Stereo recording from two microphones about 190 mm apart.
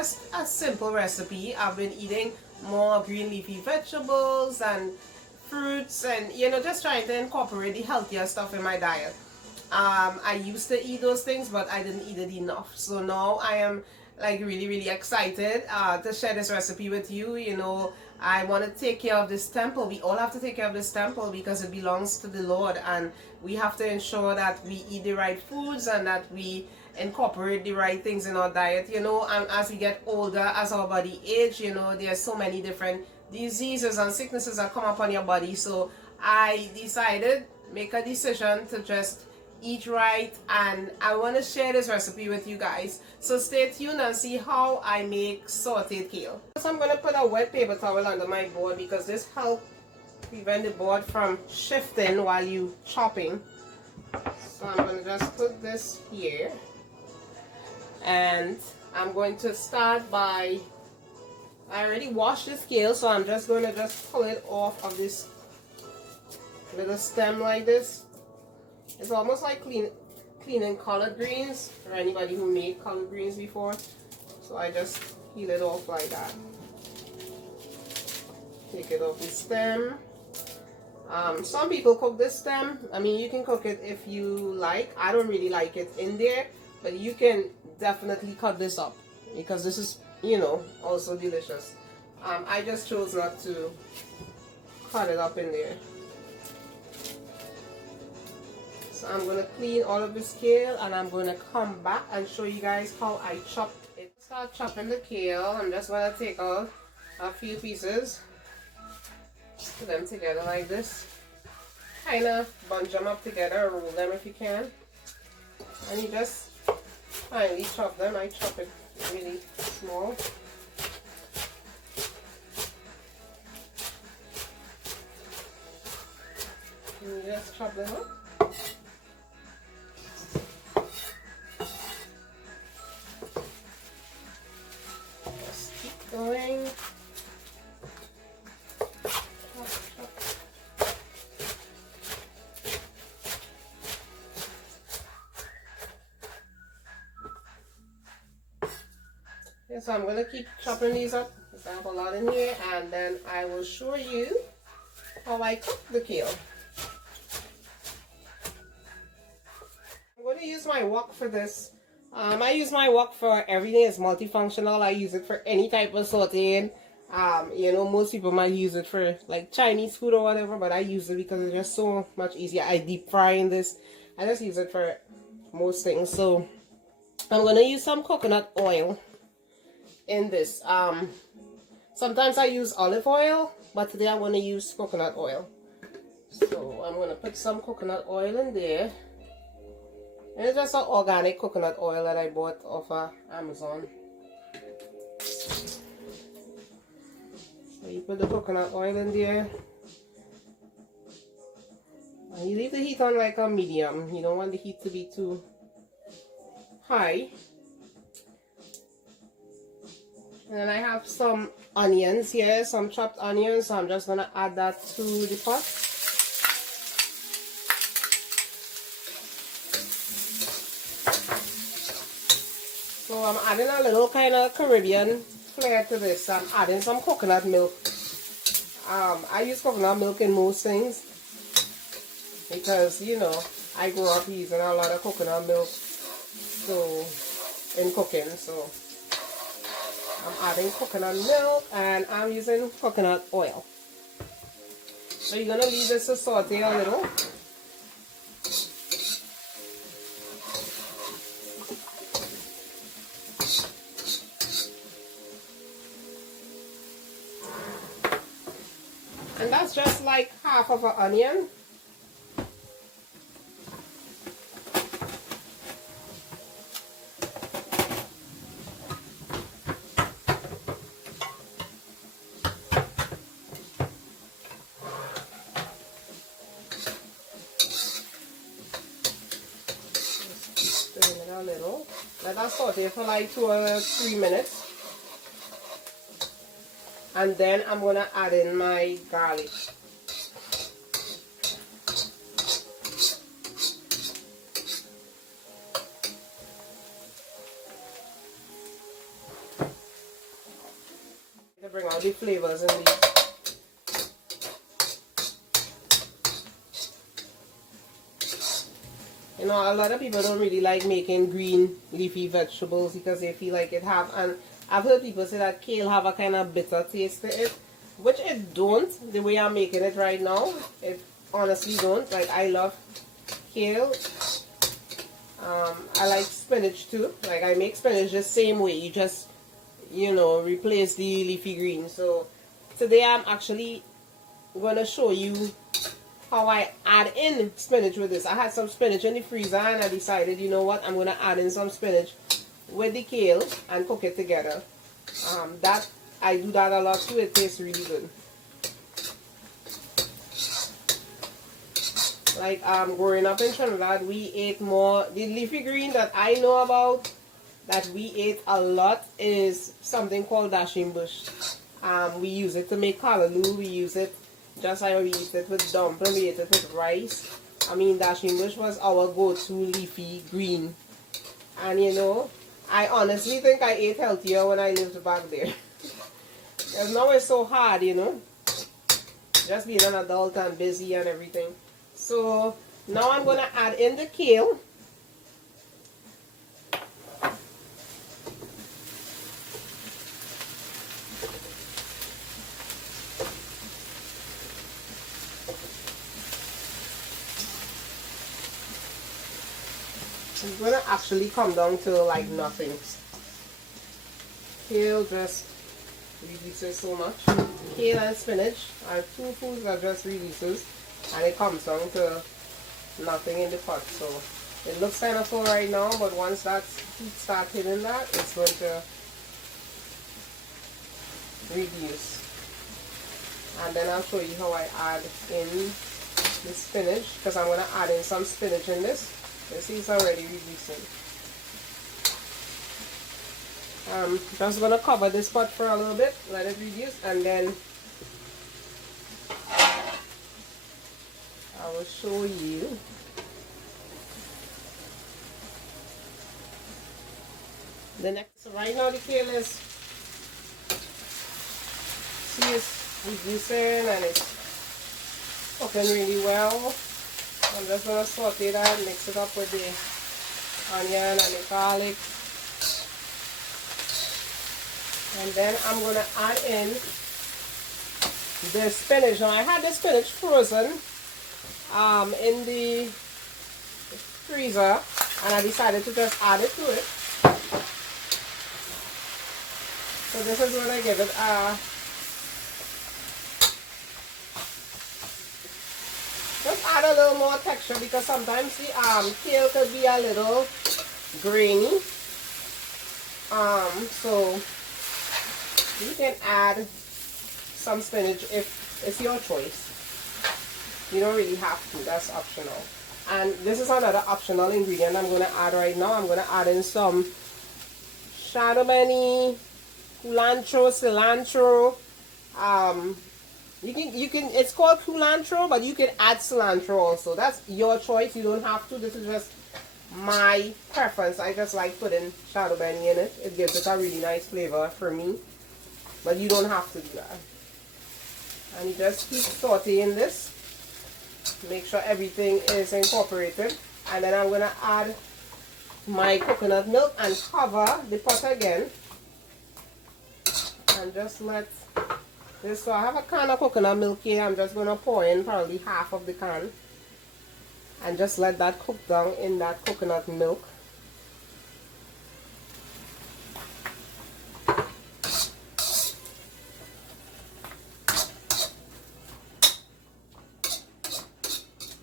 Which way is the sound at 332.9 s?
30° left (ahead or behind).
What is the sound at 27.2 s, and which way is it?
Speech, centre (ahead or behind).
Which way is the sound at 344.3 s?
35° left (ahead or behind).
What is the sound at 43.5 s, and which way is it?
Speech, centre (ahead or behind).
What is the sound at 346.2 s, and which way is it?
Speech, 35° left (ahead or behind).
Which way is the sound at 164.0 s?
30° left (ahead or behind).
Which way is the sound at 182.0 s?
25° left (ahead or behind).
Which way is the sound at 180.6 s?
25° left (ahead or behind).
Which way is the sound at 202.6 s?
35° left (ahead or behind).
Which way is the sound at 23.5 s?
Centre (ahead or behind).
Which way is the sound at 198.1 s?
35° left (ahead or behind).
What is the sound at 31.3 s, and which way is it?
Speech, centre (ahead or behind).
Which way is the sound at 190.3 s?
25° left (ahead or behind).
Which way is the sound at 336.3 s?
35° left (ahead or behind).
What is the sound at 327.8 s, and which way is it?
Speech, 30° left (ahead or behind).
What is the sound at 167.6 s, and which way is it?
Speech, 25° left (ahead or behind).